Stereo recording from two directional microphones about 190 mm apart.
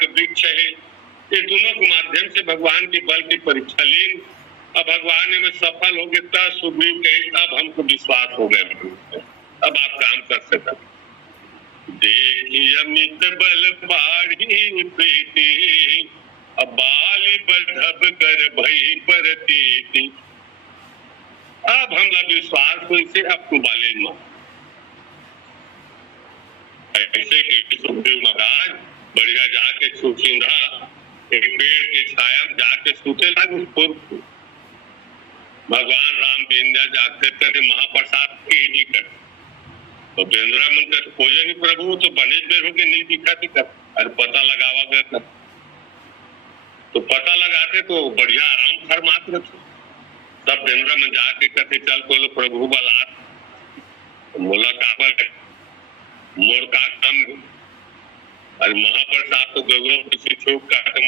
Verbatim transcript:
वृक्ष है, ये दोनों के माध्यम से भगवान के बल की परीक्षा ली और भगवान में सफल हो गए। तब सुग्रीव कहे अब हमको विश्वास हो गया, अब आप काम कर सकते। देखिए अमित बल बाढ़ी प्रीति, अब बाली बधब कर भई परतीति। अब हमला विश्वास हो इसे आपको बाले मां ऐसे सुग्रीव महाराज बढ़िया जाके सुचिंदा एक पेड़ के छाया जाके सूते लगे। भगवान राम बिंदा जाते करके महाप्रसाद की कर तो बेंद्रा मन कर खोजे नहीं प्रभु तो बने पेड़ होके नहीं दिखाती कर अरे पता लगावा गया कर तो पता लगाते तो बढ़िया आराम कर मात्र थे। तब बेंद्रा में जाके कहते चल बोलो प्रभु बलात् बोला काबर मोर का काम अरे महाप्रसाद तो गौरव किसी छोक का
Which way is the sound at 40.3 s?
40° right (ahead or behind).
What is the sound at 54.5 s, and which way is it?
A man's voice, 45° right (ahead or behind).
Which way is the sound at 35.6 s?
45° right (ahead or behind).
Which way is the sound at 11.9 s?
45° right (ahead or behind).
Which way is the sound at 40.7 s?
40° right (ahead or behind).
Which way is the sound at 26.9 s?
45° right (ahead or behind).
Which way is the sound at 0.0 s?
45° right (ahead or behind).